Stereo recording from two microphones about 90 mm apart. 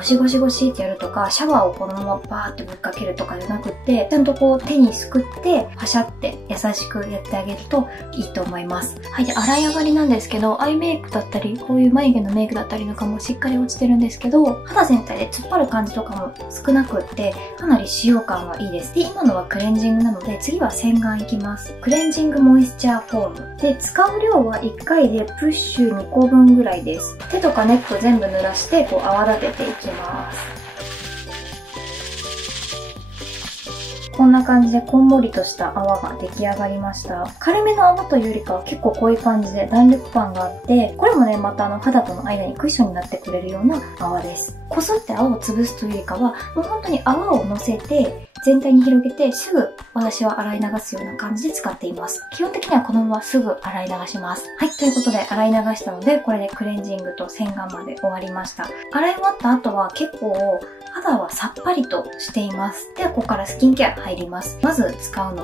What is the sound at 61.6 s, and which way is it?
Speech, 15° right (ahead or behind).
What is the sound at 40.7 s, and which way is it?
Speech, 25° right (ahead or behind).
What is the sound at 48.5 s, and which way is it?
Speech, 15° right (ahead or behind).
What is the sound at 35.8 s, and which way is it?
Speech, centre (ahead or behind).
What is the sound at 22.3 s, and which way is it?
Speech, 5° right (ahead or behind).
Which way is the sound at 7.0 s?
Centre (ahead or behind).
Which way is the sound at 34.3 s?
30° right (ahead or behind).